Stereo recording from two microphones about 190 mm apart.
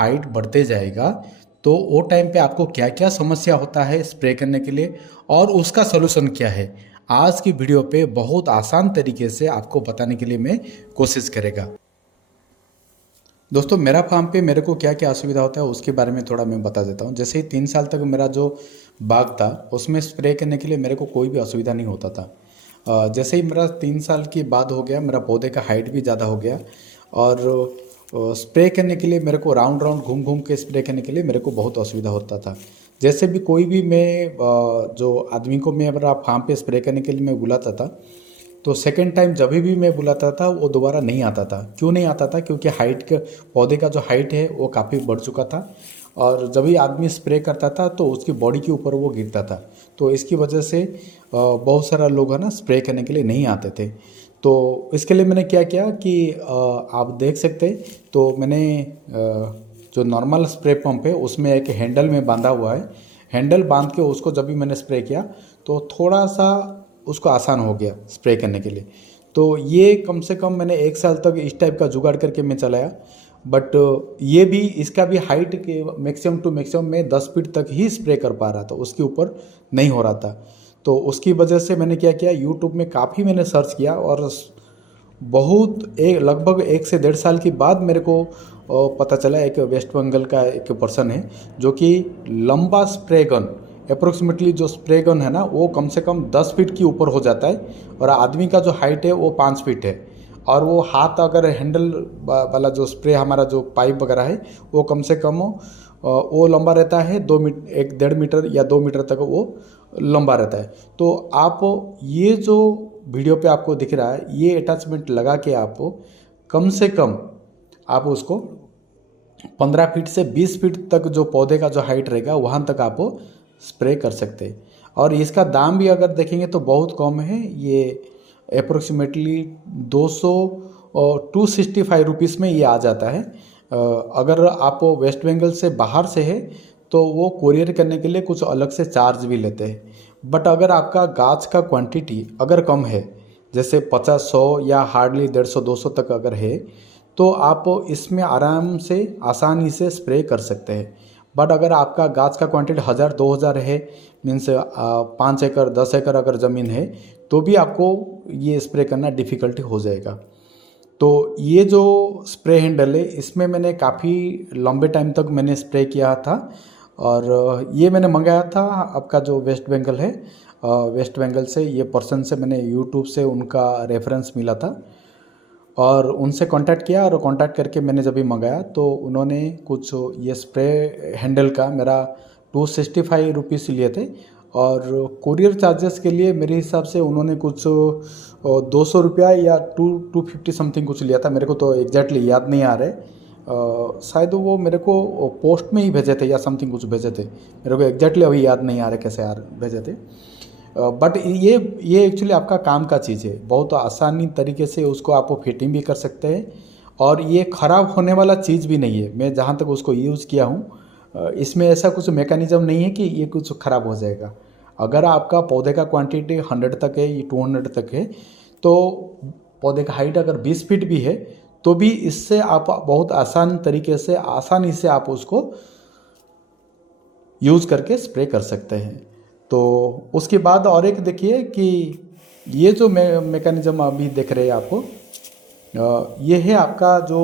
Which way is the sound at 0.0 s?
60° right (ahead or behind).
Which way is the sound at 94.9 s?
40° right (ahead or behind).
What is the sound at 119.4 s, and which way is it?
Speech, 35° right (ahead or behind).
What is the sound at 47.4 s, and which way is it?
Speech, 45° right (ahead or behind).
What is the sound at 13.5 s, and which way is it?
Speech, 50° right (ahead or behind).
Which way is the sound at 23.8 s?
60° right (ahead or behind).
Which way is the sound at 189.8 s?
30° right (ahead or behind).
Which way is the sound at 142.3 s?
40° right (ahead or behind).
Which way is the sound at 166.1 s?
30° right (ahead or behind).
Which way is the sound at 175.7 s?
30° right (ahead or behind).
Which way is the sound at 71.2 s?
40° right (ahead or behind).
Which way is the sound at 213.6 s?
35° right (ahead or behind).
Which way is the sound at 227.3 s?
35° right (ahead or behind).